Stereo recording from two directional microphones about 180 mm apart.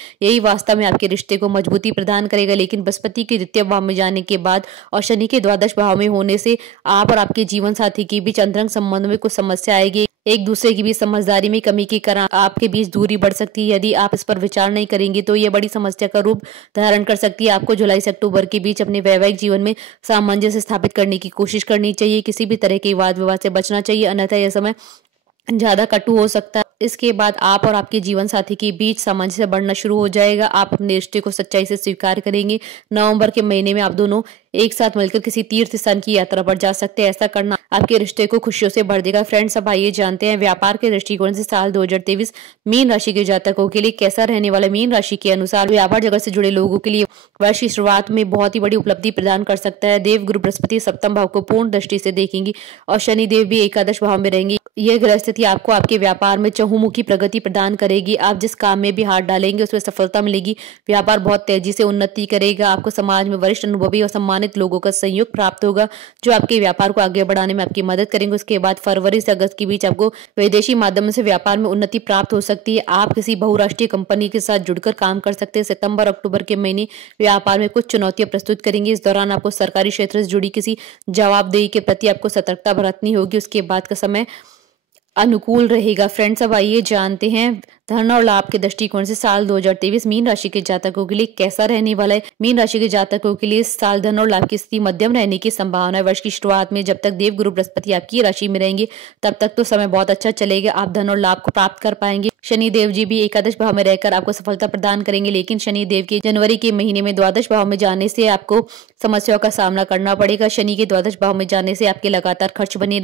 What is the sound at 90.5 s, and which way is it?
A woman's voice, 35° right (ahead or behind).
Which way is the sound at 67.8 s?
35° right (ahead or behind).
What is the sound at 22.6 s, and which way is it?
Speech, 35° right (ahead or behind).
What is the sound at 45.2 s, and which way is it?
Speech, 40° right (ahead or behind).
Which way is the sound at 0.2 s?
35° right (ahead or behind).